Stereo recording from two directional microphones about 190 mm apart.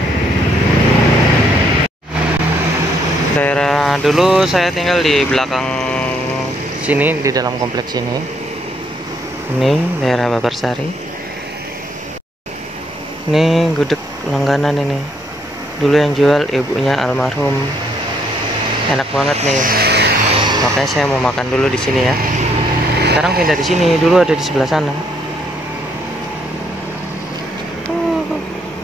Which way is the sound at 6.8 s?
10° right (ahead or behind).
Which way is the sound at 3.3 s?
5° left (ahead or behind).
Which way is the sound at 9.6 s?
Centre (ahead or behind).